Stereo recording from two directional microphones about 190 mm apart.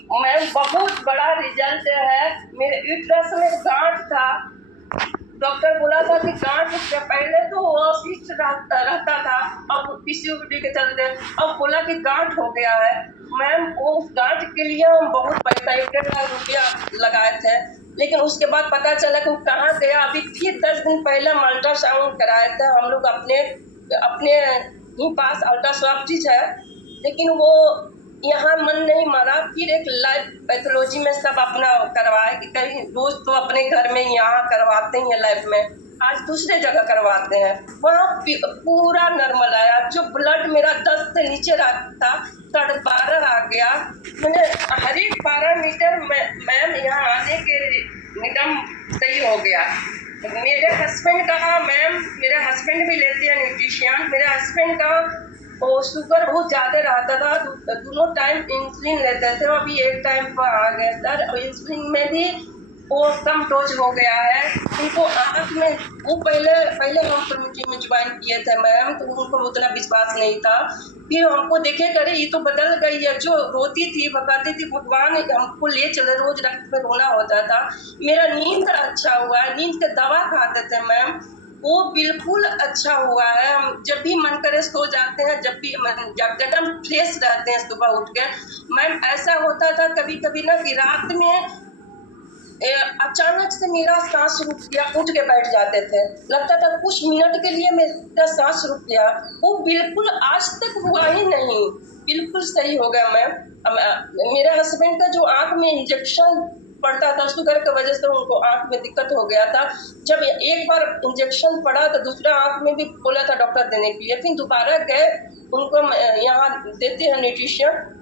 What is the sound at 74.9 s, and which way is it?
Music, 65° left (ahead or behind).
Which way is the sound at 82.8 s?
65° left (ahead or behind).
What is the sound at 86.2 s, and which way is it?
Music, 65° left (ahead or behind).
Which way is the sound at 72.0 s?
65° left (ahead or behind).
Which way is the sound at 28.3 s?
65° left (ahead or behind).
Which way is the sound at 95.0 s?
65° left (ahead or behind).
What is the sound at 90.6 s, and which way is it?
Music, 65° left (ahead or behind).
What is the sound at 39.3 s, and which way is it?
A man's voice, 70° left (ahead or behind).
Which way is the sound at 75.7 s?
65° left (ahead or behind).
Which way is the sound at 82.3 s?
65° left (ahead or behind).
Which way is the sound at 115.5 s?
65° left (ahead or behind).